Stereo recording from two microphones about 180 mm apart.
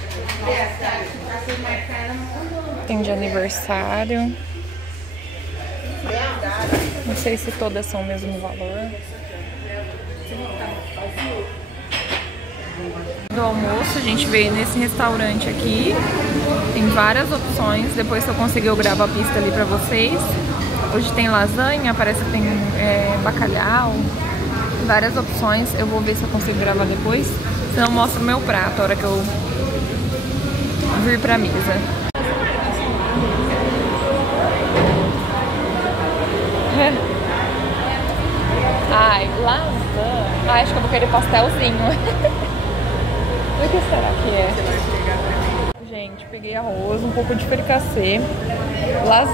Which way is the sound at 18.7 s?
10° left (ahead or behind).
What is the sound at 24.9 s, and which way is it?
Speech, 20° left (ahead or behind).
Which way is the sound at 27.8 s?
5° left (ahead or behind).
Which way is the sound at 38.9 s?
25° left (ahead or behind).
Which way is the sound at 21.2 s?
10° left (ahead or behind).